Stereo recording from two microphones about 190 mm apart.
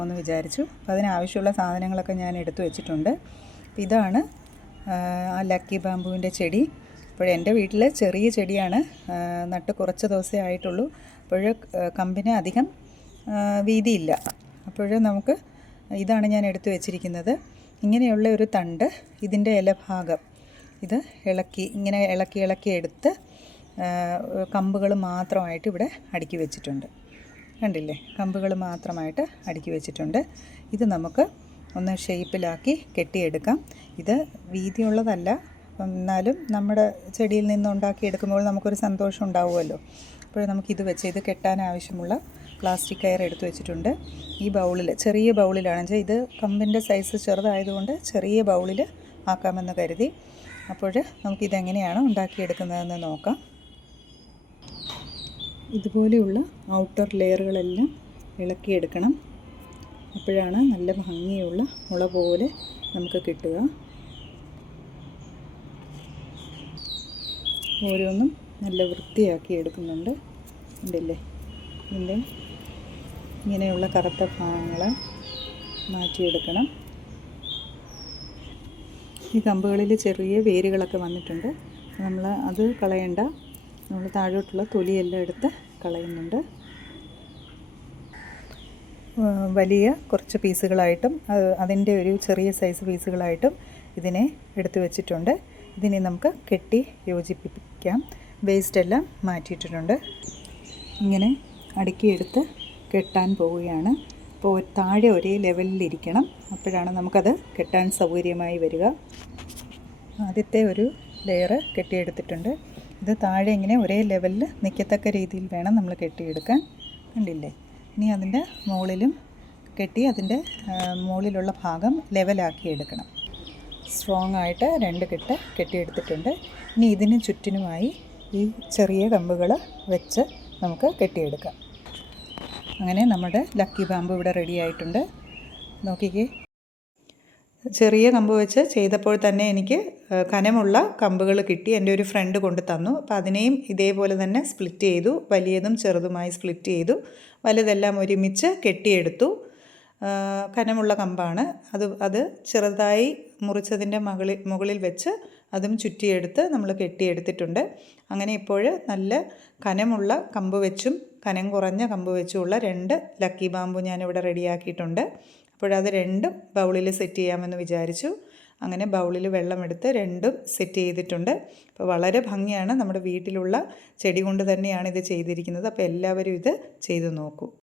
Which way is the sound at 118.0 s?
Centre (ahead or behind).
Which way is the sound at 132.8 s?
Centre (ahead or behind).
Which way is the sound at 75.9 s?
40° right (ahead or behind).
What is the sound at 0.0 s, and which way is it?
A woman's voice, 10° left (ahead or behind).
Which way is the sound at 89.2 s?
20° left (ahead or behind).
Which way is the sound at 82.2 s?
40° right (ahead or behind).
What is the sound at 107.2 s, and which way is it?
A woman's voice, 60° right (ahead or behind).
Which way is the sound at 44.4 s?
5° left (ahead or behind).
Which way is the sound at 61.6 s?
35° right (ahead or behind).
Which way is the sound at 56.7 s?
40° right (ahead or behind).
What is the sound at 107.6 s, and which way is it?
A woman's voice, 45° right (ahead or behind).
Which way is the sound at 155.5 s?
5° left (ahead or behind).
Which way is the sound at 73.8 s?
35° right (ahead or behind).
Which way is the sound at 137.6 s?
10° left (ahead or behind).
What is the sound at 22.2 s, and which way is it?
A woman's voice, centre (ahead or behind).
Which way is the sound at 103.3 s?
35° right (ahead or behind).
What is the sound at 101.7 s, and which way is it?
A woman's voice, 55° right (ahead or behind).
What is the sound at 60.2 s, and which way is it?
Speech, 45° right (ahead or behind).